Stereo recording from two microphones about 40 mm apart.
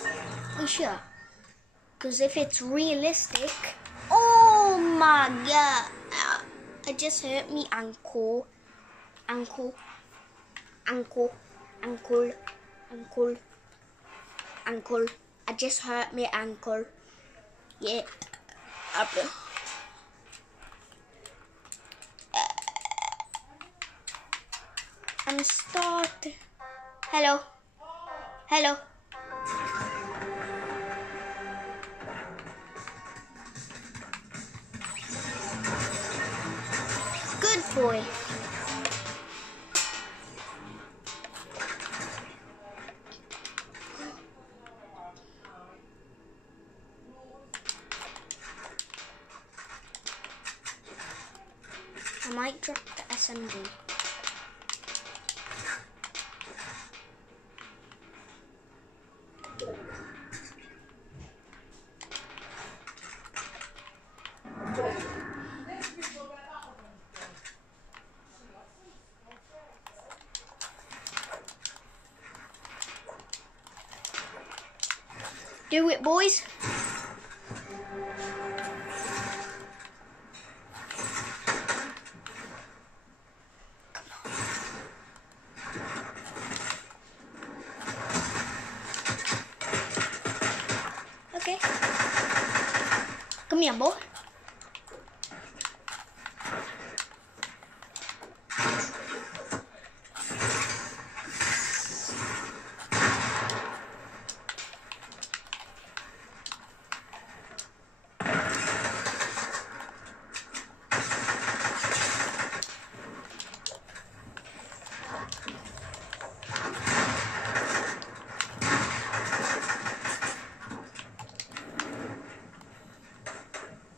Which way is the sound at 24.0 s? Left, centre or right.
Right.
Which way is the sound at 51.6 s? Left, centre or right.
Centre.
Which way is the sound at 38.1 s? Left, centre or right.
Centre.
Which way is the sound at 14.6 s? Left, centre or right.
Centre.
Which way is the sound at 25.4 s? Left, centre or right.
Right.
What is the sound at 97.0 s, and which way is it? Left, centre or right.
Typewriter, right.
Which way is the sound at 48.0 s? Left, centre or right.
Right.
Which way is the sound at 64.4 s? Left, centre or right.
Centre.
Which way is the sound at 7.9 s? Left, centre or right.
Right.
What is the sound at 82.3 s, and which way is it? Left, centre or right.
Music, centre.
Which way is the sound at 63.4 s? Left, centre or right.
Left.